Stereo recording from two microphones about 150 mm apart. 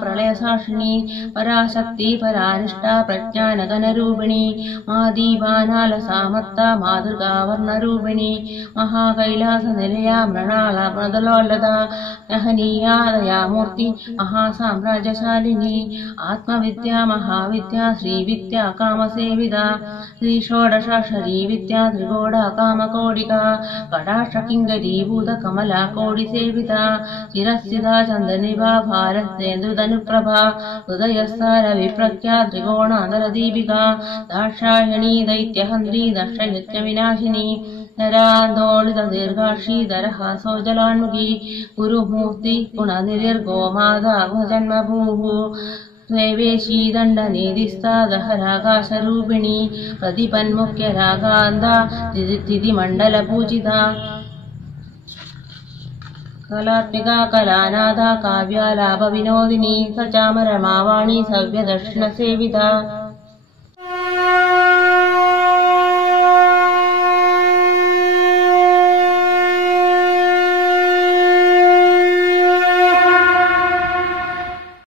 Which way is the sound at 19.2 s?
20° right (ahead or behind).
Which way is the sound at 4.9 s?
25° right (ahead or behind).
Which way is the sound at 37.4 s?
25° right (ahead or behind).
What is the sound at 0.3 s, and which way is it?
Mantra, 25° right (ahead or behind).